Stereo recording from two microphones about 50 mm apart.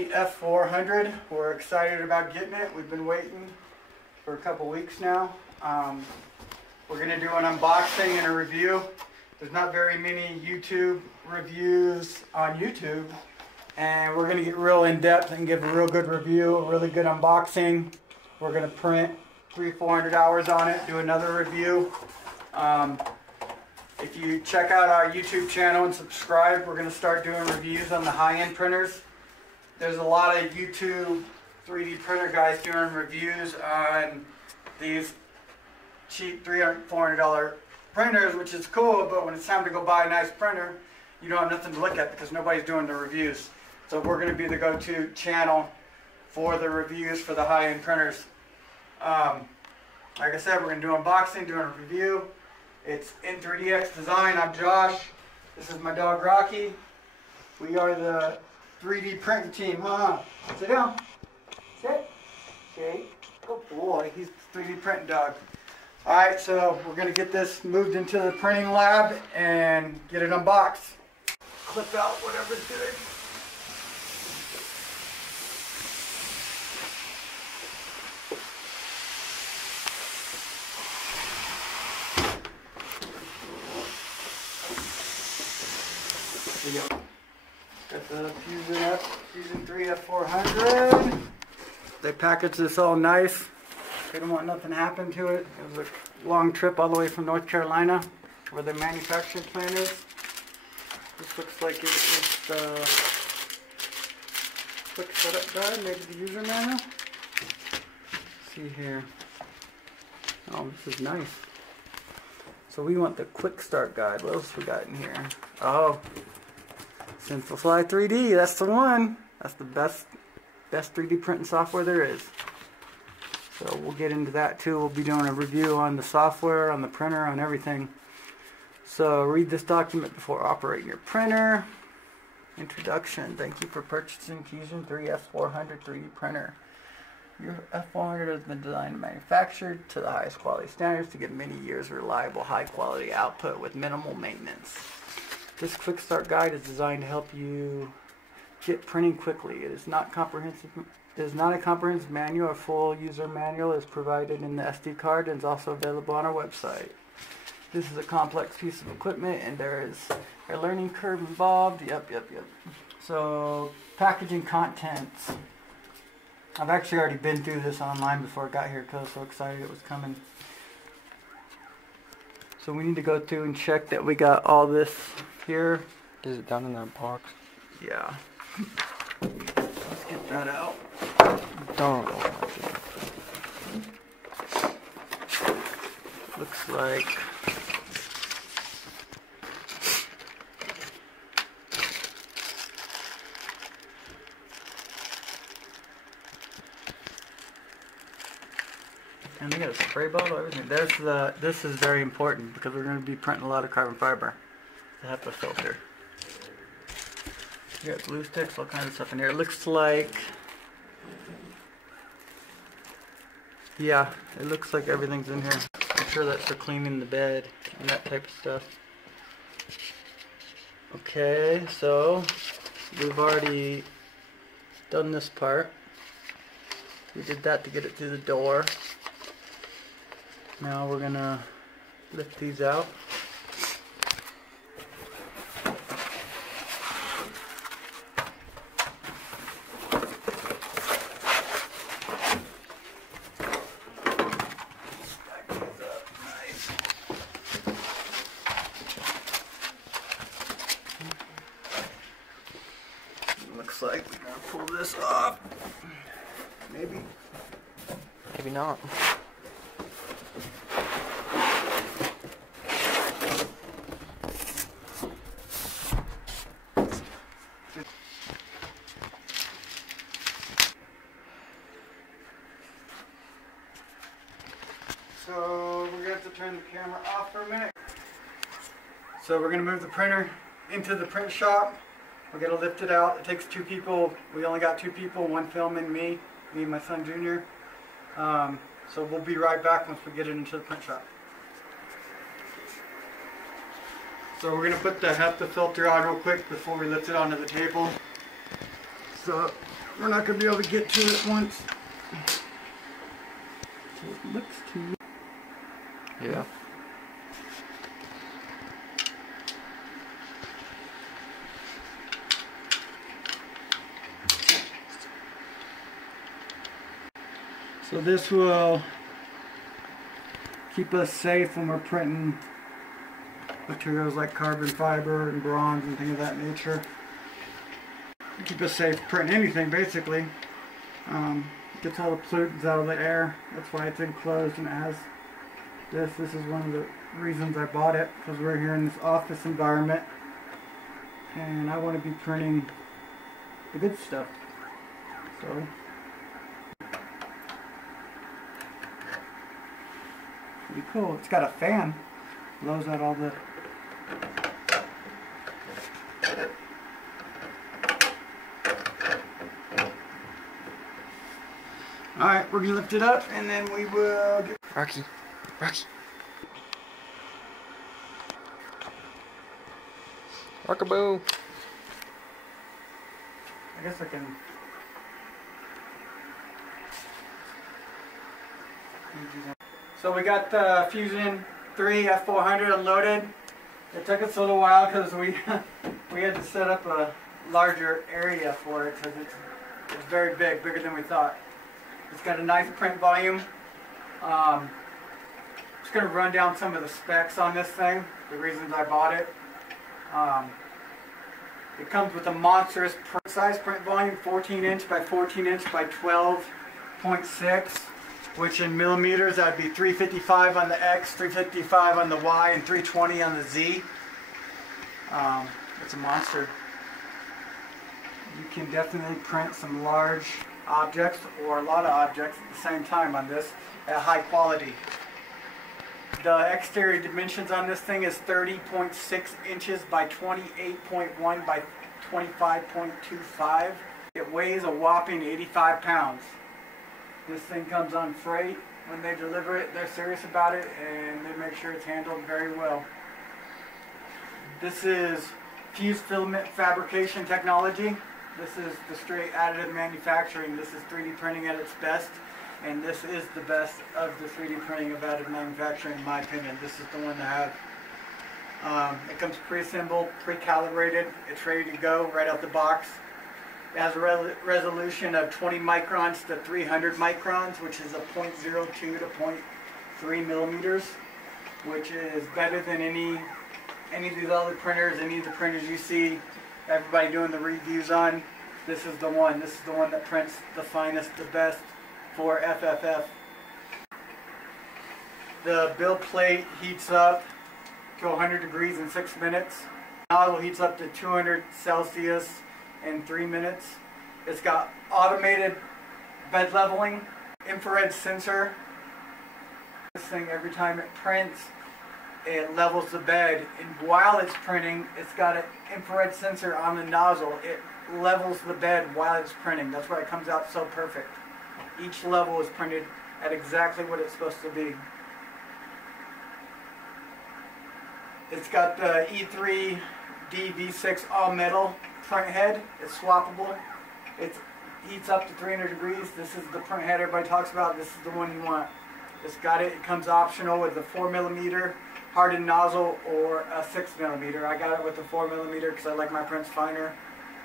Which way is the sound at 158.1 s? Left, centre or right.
Right.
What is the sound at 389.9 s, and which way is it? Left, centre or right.
Speech, centre.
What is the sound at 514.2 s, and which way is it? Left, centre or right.
Speech, left.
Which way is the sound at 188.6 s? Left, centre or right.
Left.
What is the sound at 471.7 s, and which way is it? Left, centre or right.
Speech, centre.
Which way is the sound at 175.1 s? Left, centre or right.
Centre.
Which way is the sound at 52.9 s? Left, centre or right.
Centre.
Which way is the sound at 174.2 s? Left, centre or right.
Right.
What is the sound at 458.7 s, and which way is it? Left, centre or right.
Speech, centre.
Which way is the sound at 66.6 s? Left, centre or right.
Centre.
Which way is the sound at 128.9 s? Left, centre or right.
Right.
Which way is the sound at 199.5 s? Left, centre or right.
Centre.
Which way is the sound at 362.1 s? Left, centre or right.
Centre.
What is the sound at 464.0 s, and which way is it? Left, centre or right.
Speech, centre.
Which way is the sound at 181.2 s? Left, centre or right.
Centre.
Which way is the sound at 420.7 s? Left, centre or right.
Centre.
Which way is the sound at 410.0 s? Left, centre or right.
Left.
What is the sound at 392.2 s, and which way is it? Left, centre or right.
Speech, centre.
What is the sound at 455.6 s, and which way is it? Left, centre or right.
Speech, centre.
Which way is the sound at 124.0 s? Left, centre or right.
Right.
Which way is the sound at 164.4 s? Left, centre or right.
Right.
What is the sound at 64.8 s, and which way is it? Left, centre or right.
Speech, centre.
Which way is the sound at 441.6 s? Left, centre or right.
Centre.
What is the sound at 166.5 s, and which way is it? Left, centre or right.
Speech, right.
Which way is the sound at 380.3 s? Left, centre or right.
Centre.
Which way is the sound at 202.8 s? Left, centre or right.
Right.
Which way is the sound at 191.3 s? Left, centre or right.
Right.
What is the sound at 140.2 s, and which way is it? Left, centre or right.
Speech, right.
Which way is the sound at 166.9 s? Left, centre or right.
Right.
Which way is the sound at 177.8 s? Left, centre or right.
Centre.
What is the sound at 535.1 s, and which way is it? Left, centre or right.
Speech, left.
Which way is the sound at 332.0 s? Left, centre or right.
Centre.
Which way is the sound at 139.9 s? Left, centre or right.
Right.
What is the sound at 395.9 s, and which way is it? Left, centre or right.
Speech, centre.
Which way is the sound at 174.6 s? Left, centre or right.
Right.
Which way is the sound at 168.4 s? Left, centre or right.
Right.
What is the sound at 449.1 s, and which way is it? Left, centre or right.
Speech, centre.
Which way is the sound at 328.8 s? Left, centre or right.
Centre.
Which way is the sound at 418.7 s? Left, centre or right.
Left.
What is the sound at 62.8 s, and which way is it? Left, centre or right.
Speech, right.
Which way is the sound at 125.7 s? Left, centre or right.
Right.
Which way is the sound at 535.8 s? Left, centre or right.
Centre.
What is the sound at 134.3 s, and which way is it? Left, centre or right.
Speech, right.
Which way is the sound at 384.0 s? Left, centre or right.
Right.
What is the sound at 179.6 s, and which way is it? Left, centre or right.
Drawer open or close, centre.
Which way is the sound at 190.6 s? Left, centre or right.
Centre.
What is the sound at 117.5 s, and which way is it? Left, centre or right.
Speech, right.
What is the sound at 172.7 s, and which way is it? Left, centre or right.
Speech, right.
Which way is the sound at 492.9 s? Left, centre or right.
Centre.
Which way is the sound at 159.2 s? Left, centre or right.
Right.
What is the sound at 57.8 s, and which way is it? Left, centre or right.
Speech, centre.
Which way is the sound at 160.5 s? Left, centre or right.
Right.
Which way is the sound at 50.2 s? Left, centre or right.
Centre.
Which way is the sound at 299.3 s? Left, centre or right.
Right.